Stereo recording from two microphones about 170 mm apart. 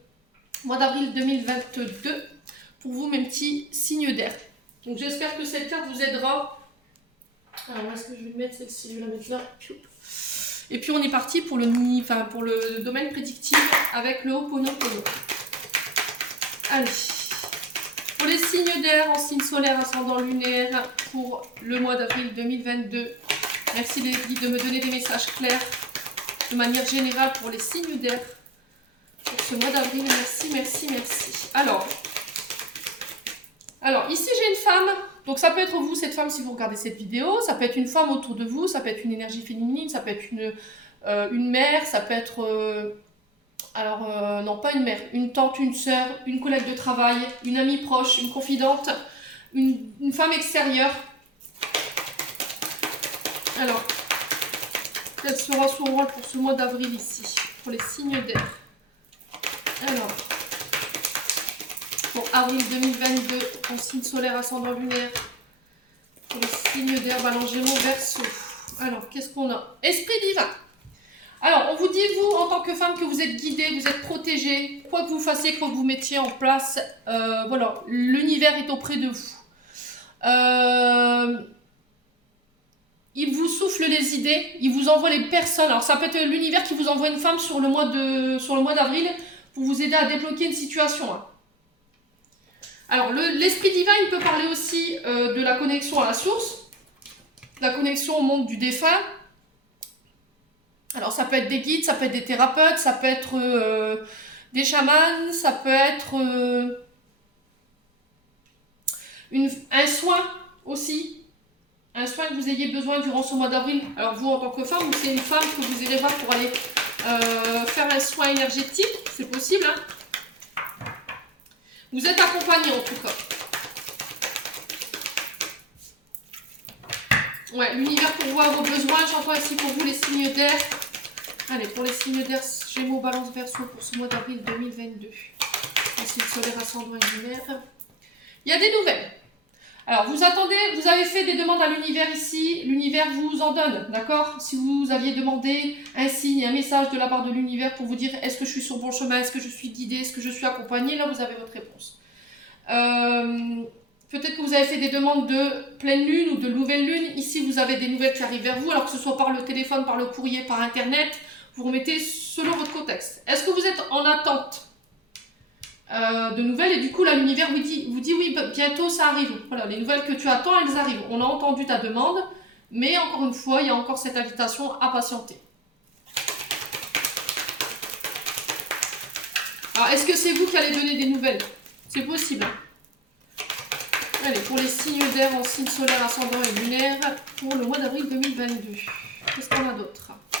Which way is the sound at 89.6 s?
50° right (ahead or behind).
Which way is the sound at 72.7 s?
55° right (ahead or behind).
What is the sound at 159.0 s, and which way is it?
Speech, 60° right (ahead or behind).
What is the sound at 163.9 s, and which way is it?
Speech, 50° right (ahead or behind).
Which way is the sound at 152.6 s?
50° right (ahead or behind).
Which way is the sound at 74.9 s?
55° right (ahead or behind).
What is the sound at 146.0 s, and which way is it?
Speech, 45° right (ahead or behind).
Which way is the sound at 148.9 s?
60° right (ahead or behind).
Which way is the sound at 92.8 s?
60° right (ahead or behind).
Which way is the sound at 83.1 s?
50° right (ahead or behind).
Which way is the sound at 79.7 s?
50° right (ahead or behind).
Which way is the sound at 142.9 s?
45° right (ahead or behind).